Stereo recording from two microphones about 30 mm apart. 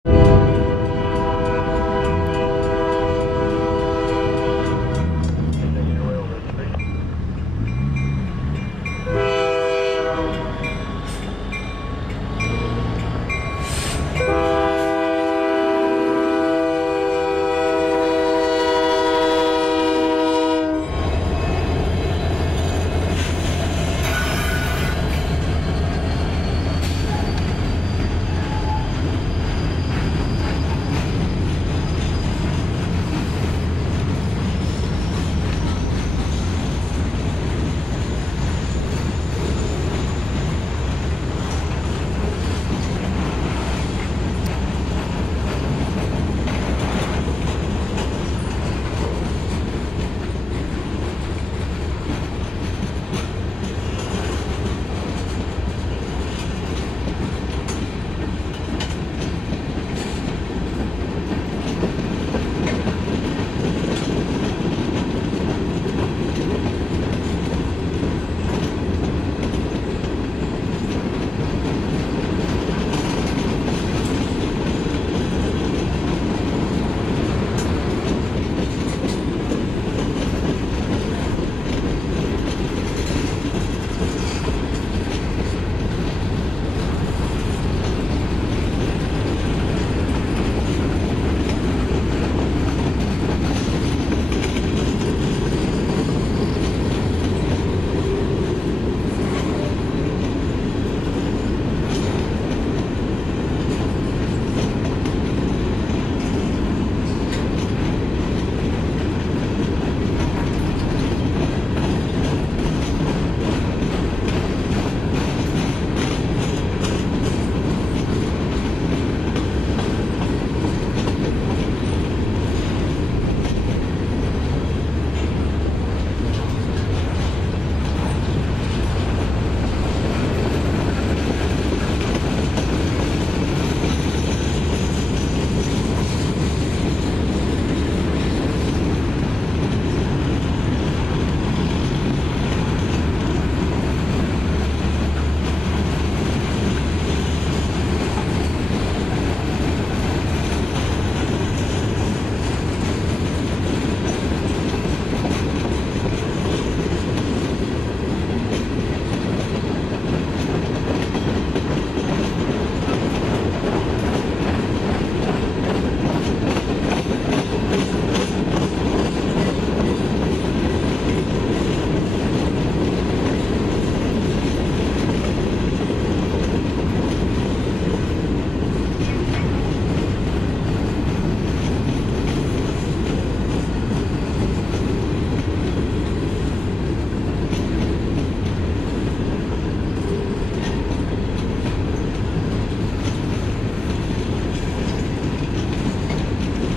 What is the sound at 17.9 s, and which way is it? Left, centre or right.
Train, centre.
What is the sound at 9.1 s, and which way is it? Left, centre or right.
Train, centre.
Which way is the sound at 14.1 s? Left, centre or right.
Centre.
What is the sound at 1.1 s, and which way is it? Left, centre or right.
Train, centre.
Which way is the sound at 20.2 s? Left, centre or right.
Left.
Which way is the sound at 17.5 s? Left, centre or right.
Left.